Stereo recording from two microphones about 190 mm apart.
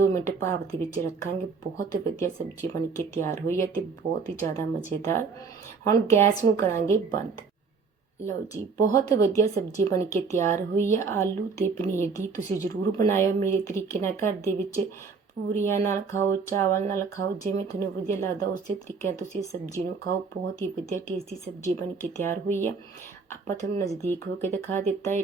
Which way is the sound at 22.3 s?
10° left (ahead or behind).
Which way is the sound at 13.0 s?
15° left (ahead or behind).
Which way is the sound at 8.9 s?
15° left (ahead or behind).